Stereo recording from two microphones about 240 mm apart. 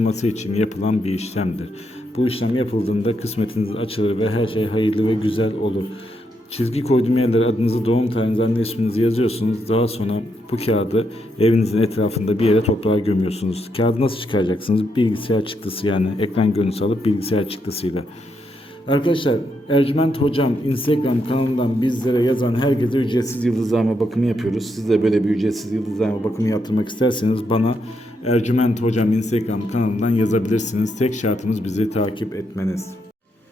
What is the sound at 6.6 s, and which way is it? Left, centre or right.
Speech, left.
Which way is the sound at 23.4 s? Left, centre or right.
Centre.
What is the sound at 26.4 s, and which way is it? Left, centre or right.
Speech, centre.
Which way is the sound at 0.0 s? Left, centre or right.
Left.